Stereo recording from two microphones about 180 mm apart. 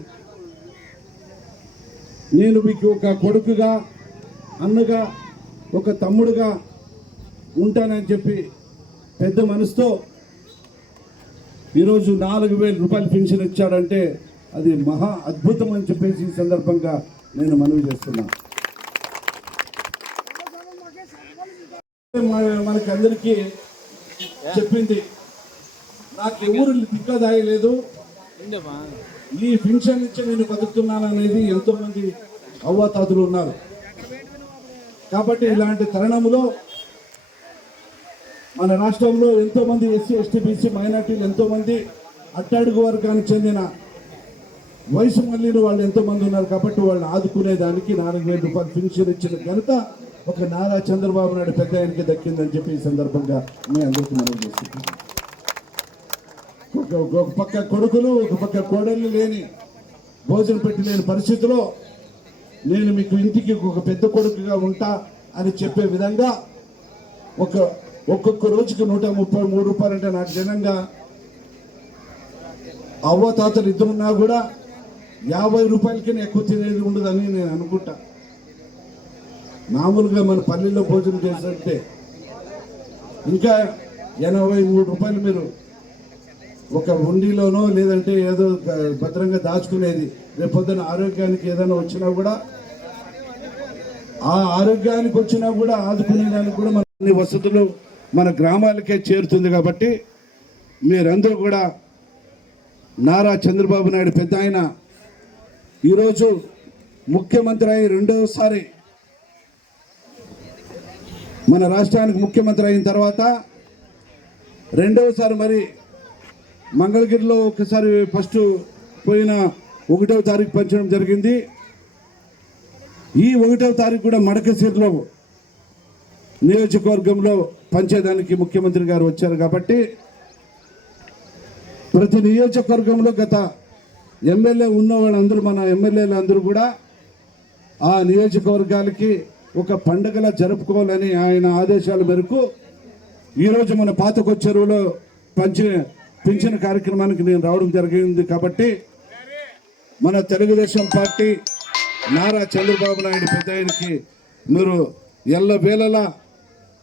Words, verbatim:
నేను మీకు ఒక కొడుకుగా, అన్నగా, ఒక తమ్ముడుగా ఉంటానని చెప్పి పెద్ద మనసుతో ఈరోజు నాలుగు వేల రూపాయలు పెన్షన్ ఇచ్చాడంటే అది మహా అద్భుతం అని చెప్పేసి ఈ సందర్భంగా నేను మనవి చేస్తున్నాను. మనకి అందరికీ చెప్పింది, నాకు ఎవరు దిక్కదాయలేదు, ఈ పెన్షన్ ఇచ్చి నేను బతుకుతున్నాను అనేది ఎంతో మంది అవ్వాతాతలు ఉన్నారు. కాబట్టి ఇలాంటి తరుణంలో మన రాష్ట్రంలో ఎంతోమంది ఎస్సీ ఎస్టీ బీసీ మైనార్టీలు ఎంతోమంది అట్టడుగు వర్గానికి చెందిన వయసు మళ్ళీ వాళ్ళు ఎంతోమంది ఉన్నారు. కాబట్టి వాళ్ళని ఆదుకునేదానికి నాలుగు వేల రూపాయలు పెన్షన్ ఇచ్చిన ఘనత ఒక నారా చంద్రబాబు నాయుడు పెద్ద ఆయనకి దక్కిందని చెప్పి ఈ సందర్భంగా మీ అందరికీ మనం చేస్తున్నాం. ఒక పక్క కొడుకులు, ఒక పక్క కోడళ్ళు లేని, భోజనం పెట్టి లేని పరిస్థితిలో నేను మీకు ఇంటికి ఒక పెద్ద కొడుకుగా ఉంటా అని చెప్పే విధంగా ఒక ఒక్కొక్క రోజుకి నూట ముప్పై మూడు రూపాయలు అంటే నాకు జనంగా అవ్వ తాతలు ఇద్దరున్నా కూడా యాభై రూపాయలకి ఎక్కువ తినేది ఉండదని నేను అనుకుంటా. మామూలుగా మన పల్లెల్లో భోజనం చేస్తుంటే ఇంకా ఎనభై మూడు రూపాయలు మీరు ఒక ఉండిలోనో లేదంటే ఏదో భద్రంగా దాచుకునేది. రేపొద్దున ఆరోగ్యానికి ఏదైనా వచ్చినా కూడా ఆ ఆరోగ్యానికి వచ్చినా కూడా ఆదుకునేదానికి కూడా మన అన్ని వసతులు మన గ్రామాలకే చేరుతుంది. కాబట్టి మీరందరూ కూడా నారా చంద్రబాబు నాయుడు పెద్ద ఆయన ఈరోజు ముఖ్యమంత్రి అయి రెండవసారి మన రాష్ట్రానికి ముఖ్యమంత్రి అయిన తర్వాత రెండవసారి మరి మంగళగిరిలో ఒకసారి ఫస్ట్ పోయిన ఒకటవ తారీఖు పంచడం జరిగింది. ఈ ఒకటవ తారీఖు కూడా మడకసిరిలో నియోజకవర్గంలో పంచేదానికి ముఖ్యమంత్రి గారు వచ్చారు. కాబట్టి ప్రతి నియోజకవర్గంలో గత ఎమ్మెల్యే ఉన్న వాళ్ళందరూ, మన ఎమ్మెల్యేలు అందరూ కూడా ఆ నియోజకవర్గాలకి ఒక పండగలా జరుపుకోవాలని ఆయన ఆదేశాల మేరకు ఈరోజు మన పాతకొచ్చెరువులో పంచి పెంచిన కార్యక్రమానికి నేను రావడం జరిగింది. కాబట్టి మన తెలుగుదేశం పార్టీ నారా చంద్రబాబు నాయుడు పెద్ద ఆయనకి మీరు ఎల్ల వేళలా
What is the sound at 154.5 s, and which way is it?
A man's voice, 50° left (ahead or behind).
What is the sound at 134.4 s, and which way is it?
Speech, 60° left (ahead or behind).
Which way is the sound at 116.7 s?
60° left (ahead or behind).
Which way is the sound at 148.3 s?
40° left (ahead or behind).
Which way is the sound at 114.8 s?
55° left (ahead or behind).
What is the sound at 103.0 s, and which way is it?
A man's voice, 45° left (ahead or behind).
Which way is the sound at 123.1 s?
60° left (ahead or behind).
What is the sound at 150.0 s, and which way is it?
Speech, 50° left (ahead or behind).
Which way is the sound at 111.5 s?
55° left (ahead or behind).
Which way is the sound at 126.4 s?
50° left (ahead or behind).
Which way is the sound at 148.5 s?
60° left (ahead or behind).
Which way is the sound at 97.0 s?
55° left (ahead or behind).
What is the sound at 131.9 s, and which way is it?
A man's voice, 60° left (ahead or behind).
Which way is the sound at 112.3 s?
55° left (ahead or behind).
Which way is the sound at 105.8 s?
60° left (ahead or behind).